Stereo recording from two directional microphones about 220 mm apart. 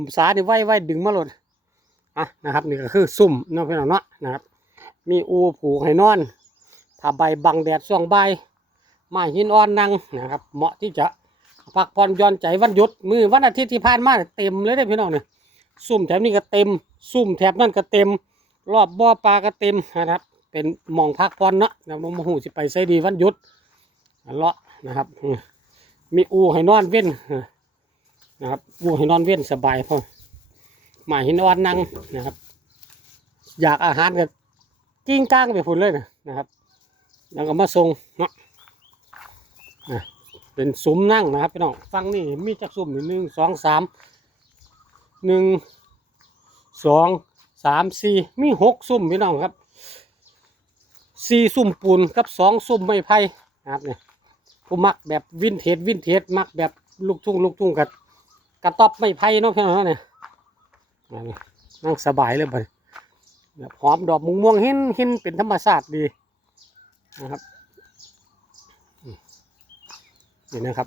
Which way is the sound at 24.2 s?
25° right (ahead or behind).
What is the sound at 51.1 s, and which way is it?
Speech, 25° right (ahead or behind).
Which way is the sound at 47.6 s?
Centre (ahead or behind).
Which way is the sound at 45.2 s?
25° right (ahead or behind).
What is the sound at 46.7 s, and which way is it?
Cricket, 10° right (ahead or behind).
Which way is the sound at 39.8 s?
15° right (ahead or behind).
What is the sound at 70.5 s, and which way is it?
Speech, 15° right (ahead or behind).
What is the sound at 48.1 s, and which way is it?
Speech, 30° right (ahead or behind).